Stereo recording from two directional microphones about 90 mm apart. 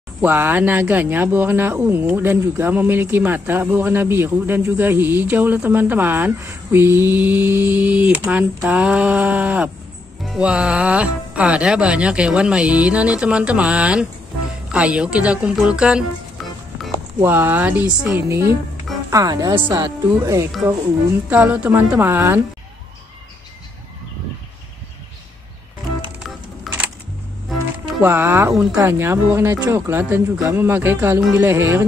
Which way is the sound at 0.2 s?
20° right (ahead or behind).